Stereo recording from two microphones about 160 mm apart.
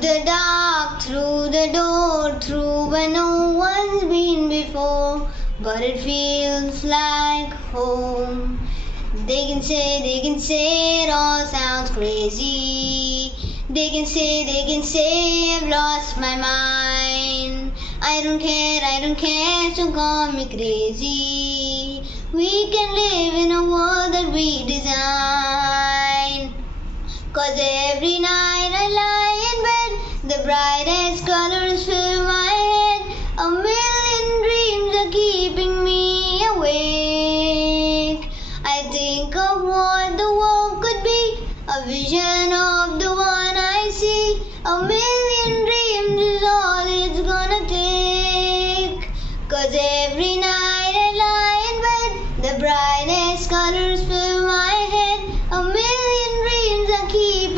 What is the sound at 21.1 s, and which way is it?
Child singing, 30° left (ahead or behind).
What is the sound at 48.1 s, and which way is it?
Music, 10° right (ahead or behind).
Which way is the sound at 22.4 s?
5° right (ahead or behind).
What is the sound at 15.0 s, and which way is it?
Child singing, 10° right (ahead or behind).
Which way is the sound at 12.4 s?
30° left (ahead or behind).